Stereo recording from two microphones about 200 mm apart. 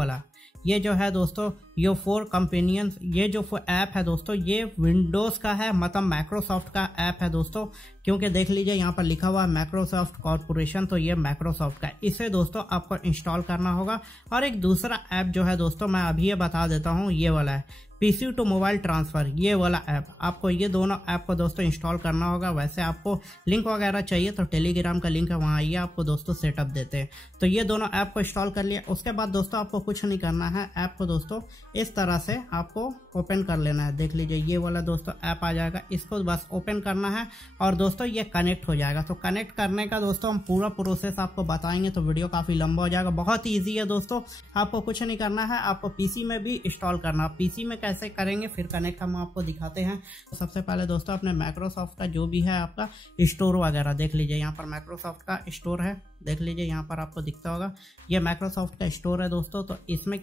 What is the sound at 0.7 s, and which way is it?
Speech, 5° left (ahead or behind).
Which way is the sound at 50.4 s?
25° left (ahead or behind).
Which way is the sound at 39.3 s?
Centre (ahead or behind).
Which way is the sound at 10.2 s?
10° left (ahead or behind).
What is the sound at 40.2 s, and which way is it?
Speech, 20° right (ahead or behind).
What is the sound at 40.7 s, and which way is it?
Speech, 5° left (ahead or behind).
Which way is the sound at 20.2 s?
5° left (ahead or behind).